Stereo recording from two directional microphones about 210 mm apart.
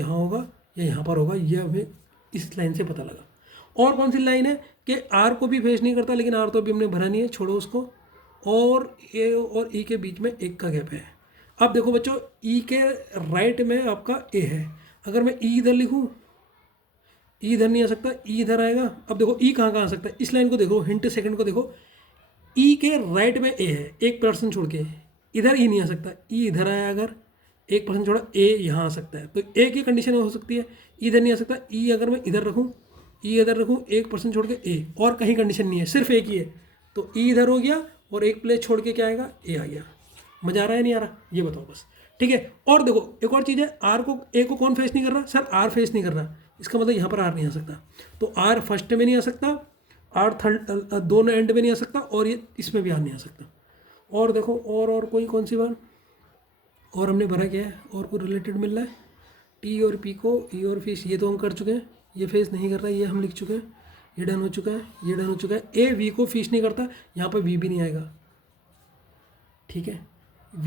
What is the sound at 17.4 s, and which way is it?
A man's voice, 45° right (ahead or behind).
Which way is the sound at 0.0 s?
45° right (ahead or behind).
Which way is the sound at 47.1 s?
45° right (ahead or behind).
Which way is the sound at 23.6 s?
40° right (ahead or behind).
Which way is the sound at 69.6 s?
40° right (ahead or behind).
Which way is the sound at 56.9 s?
50° right (ahead or behind).